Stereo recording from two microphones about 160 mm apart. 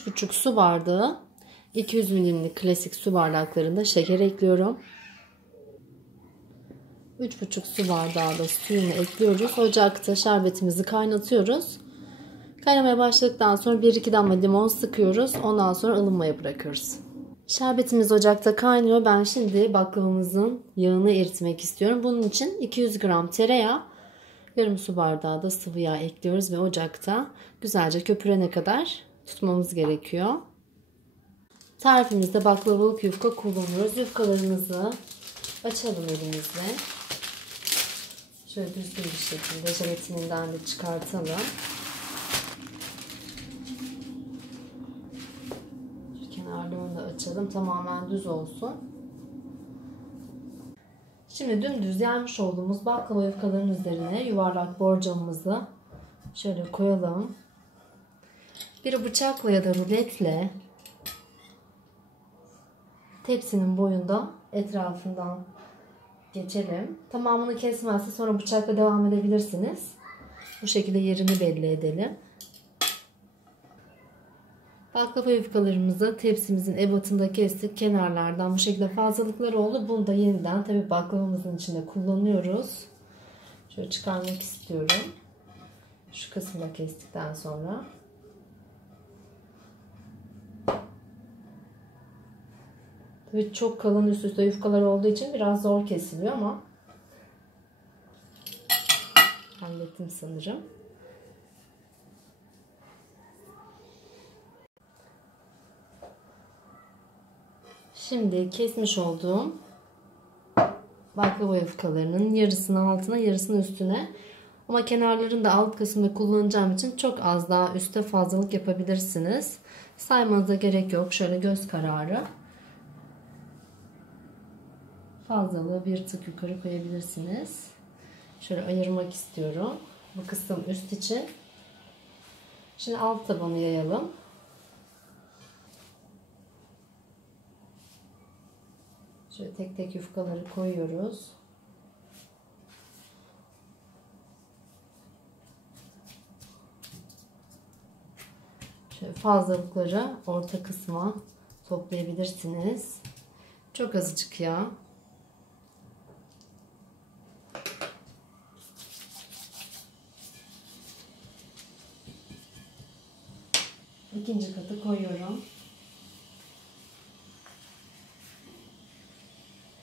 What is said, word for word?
üç buçuk su bardağı iki yüz mililitrelik klasik su bardaklarında şeker ekliyorum. üç buçuk su bardağı da suyunu ekliyoruz. Ocakta şerbetimizi kaynatıyoruz. Kaynamaya başladıktan sonra bir iki damla limon sıkıyoruz. Ondan sonra ılınmaya bırakıyoruz. Şerbetimiz ocakta kaynıyor. Ben şimdi baklavamızın yağını eritmek istiyorum. Bunun için iki yüz gram tereyağı, yarım su bardağı da sıvı yağ ekliyoruz ve ocakta güzelce köpürene kadar tutmamız gerekiyor. Tarifimizde baklavalık yufka kullanıyoruz. Yufkalarımızı açalım elimizle. Şöyle düzgün bir şekilde jelatininden de çıkartalım. Şu kenarlarını da açalım. Tamamen düz olsun. Şimdi dümdüz gelmiş olduğumuz baklava yufkalarının üzerine yuvarlak borcamımızı şöyle koyalım. Bir bıçakla ya da ruletle tepsinin boyunda etrafından geçelim. Tamamını kesmezse sonra bıçakla devam edebilirsiniz. Bu şekilde yerini belli edelim. Baklava yufkalarımızı tepsimizin ebatında kestik. Kenarlardan bu şekilde fazlalıklar oldu. Bunu da yeniden tabii baklavamızın içinde kullanıyoruz. Şöyle çıkarmak istiyorum. Şu kısmını kestikten sonra. Tabii çok kalın üst üste yufkalar olduğu için biraz zor kesiliyor ama hallettim sanırım. Şimdi kesmiş olduğum baklava yufkalarının yarısını altına, yarısını üstüne, ama kenarlarını da alt kısmında kullanacağım için çok az daha üste fazlalık yapabilirsiniz. Saymanıza gerek yok. Şöyle göz kararı fazlalığı bir tık yukarı koyabilirsiniz. Şöyle ayırmak istiyorum. Bu kısım üst için. Şimdi alt tabanı yayalım. Şöyle tek tek yufkaları koyuyoruz. Şöyle fazlalıkları orta kısma toplayabilirsiniz. Çok azıcık yağ. İkinci katı koyuyorum.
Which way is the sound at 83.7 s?
40° right (ahead or behind).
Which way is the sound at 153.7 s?
60° right (ahead or behind).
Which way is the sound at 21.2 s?
45° right (ahead or behind).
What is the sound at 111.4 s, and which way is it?
Speech, 45° right (ahead or behind).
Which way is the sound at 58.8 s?
55° right (ahead or behind).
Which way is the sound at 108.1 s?
35° right (ahead or behind).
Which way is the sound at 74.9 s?
55° right (ahead or behind).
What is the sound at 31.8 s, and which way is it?
A woman's voice, 40° right (ahead or behind).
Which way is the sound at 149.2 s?
30° right (ahead or behind).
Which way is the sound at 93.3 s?
35° right (ahead or behind).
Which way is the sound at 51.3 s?
40° right (ahead or behind).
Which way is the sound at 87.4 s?
25° right (ahead or behind).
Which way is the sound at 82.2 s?
45° right (ahead or behind).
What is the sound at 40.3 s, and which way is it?
Speech, 30° right (ahead or behind).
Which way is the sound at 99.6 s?
45° right (ahead or behind).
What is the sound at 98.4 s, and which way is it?
Cutlery, centre (ahead or behind).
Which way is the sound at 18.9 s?
45° right (ahead or behind).